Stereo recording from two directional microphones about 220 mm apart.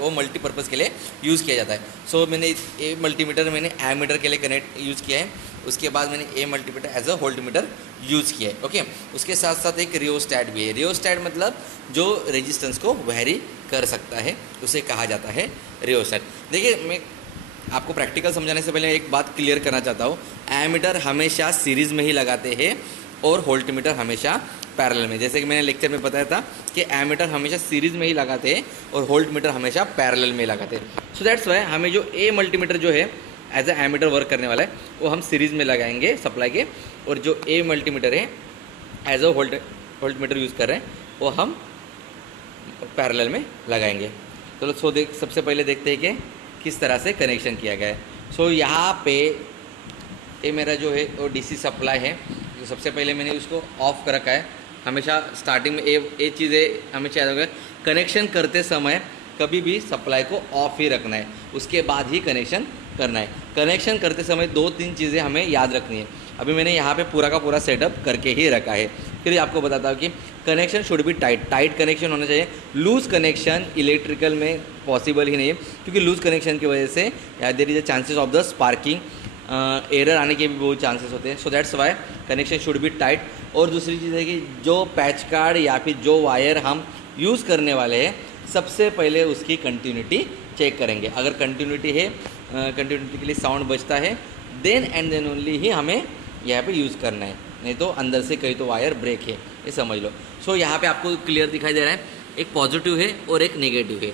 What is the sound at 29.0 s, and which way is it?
A man's voice, 45° right (ahead or behind).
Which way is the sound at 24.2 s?
30° right (ahead or behind).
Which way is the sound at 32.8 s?
45° right (ahead or behind).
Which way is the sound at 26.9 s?
50° right (ahead or behind).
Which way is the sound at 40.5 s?
45° right (ahead or behind).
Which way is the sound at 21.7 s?
65° right (ahead or behind).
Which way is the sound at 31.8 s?
5° right (ahead or behind).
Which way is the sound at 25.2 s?
60° right (ahead or behind).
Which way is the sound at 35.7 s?
50° right (ahead or behind).